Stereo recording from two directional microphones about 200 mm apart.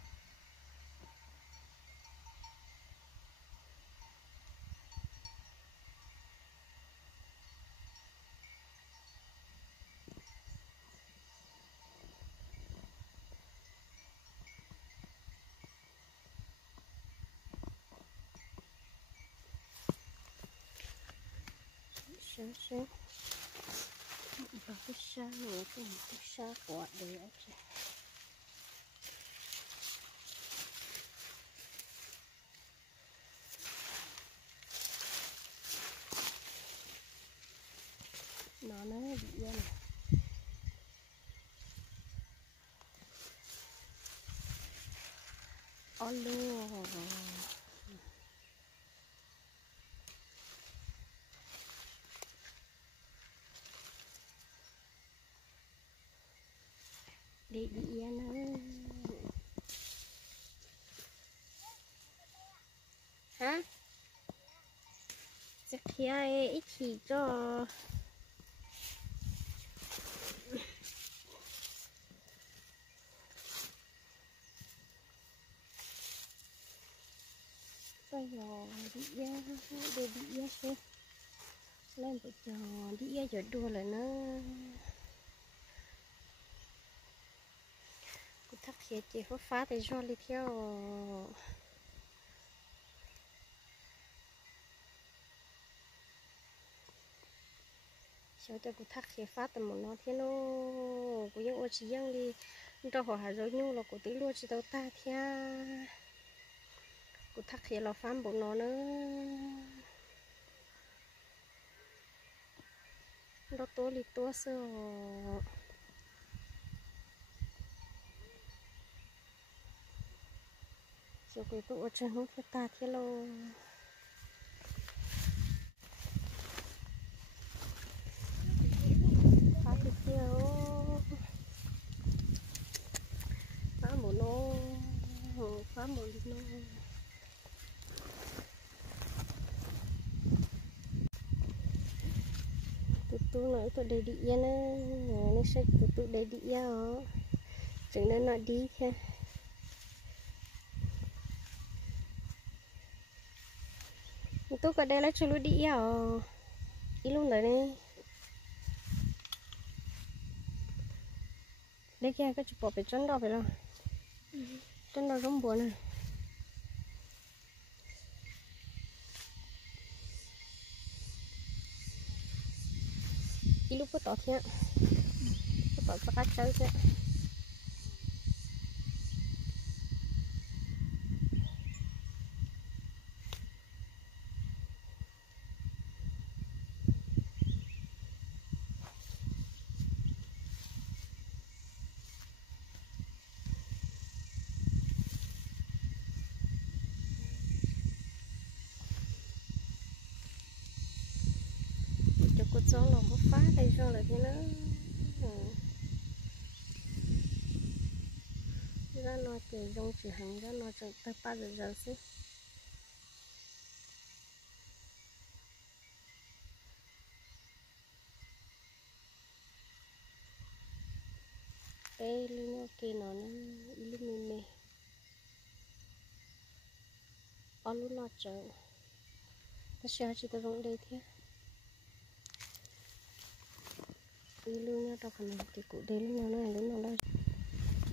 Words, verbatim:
Sớ sớ và cái sớ rồi cái cái sớ của đời ấy chứ nó nó bị này alo đi đi nó hả chắc kia ít chỉ cho bây giờ đi ra để đi ra xem lên bây giờ đi ra chỗ đua là nó thắc hiện chị phá phá thì cho đi theo cho cho cô thắc hiện phá tầm một nó thế nó cô những ô chỉ những đi cho họ hà rồi nhu là cô tí luôn chỉ tao ta theo cô thắc hiện là phá bộ nó nữa nó to đi to sơ cho cái tụ trên hút cho ta thế lo phá thịt tiêu phá một nô phá một lít nô tụi tôi nói tụi đầy đi nha nó nó sẽ tụi tụi đầy đi nha rồi nó nói đi ha tôi có đây là chú đi à ít luôn rồi đây đây kia cái chụp bỏ về chân đó phải không chân đó rung buồn này ít lúc có tỏ thế có tỏ cho các chơi thế cho nó có phá đây cho là thế nó ra nó chỉ dùng chỉ hàng ra nó chẳng tới ba giờ giờ xí đây luôn kia nó nó luôn mê ở luôn nó chờ nó sẽ chỉ tới dùng đây thế đi luôn nha, tao cần thì cụ đến nó này đến nó đây.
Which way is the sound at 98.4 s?
Centre (ahead or behind).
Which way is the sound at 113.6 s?
Centre (ahead or behind).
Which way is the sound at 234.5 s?
15° right (ahead or behind).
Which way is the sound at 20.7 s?
Centre (ahead or behind).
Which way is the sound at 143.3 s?
25° right (ahead or behind).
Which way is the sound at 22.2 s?
10° right (ahead or behind).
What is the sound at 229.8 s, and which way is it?
Speech, 5° left (ahead or behind).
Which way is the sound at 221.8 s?
10° left (ahead or behind).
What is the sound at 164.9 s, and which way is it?
Speech, centre (ahead or behind).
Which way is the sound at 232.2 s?
Centre (ahead or behind).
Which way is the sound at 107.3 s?
Centre (ahead or behind).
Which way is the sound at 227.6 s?
Centre (ahead or behind).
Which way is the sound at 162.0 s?
10° right (ahead or behind).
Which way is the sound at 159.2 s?
10° left (ahead or behind).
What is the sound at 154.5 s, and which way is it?
Speech, 15° right (ahead or behind).